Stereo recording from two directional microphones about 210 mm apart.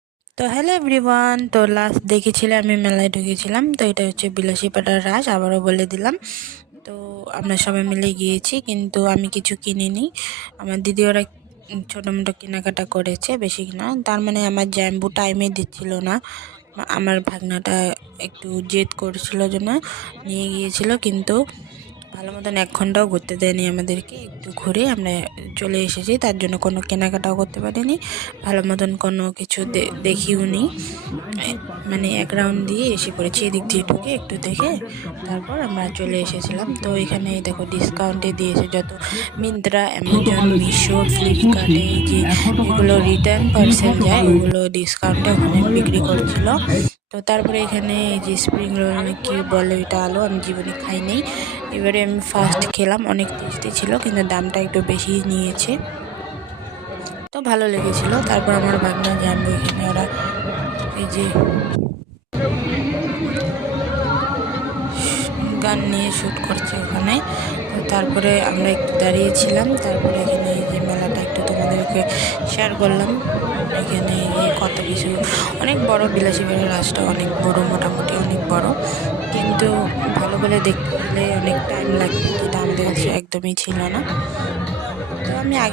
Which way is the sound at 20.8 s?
50° right (ahead or behind).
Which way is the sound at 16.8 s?
55° right (ahead or behind).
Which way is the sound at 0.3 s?
55° right (ahead or behind).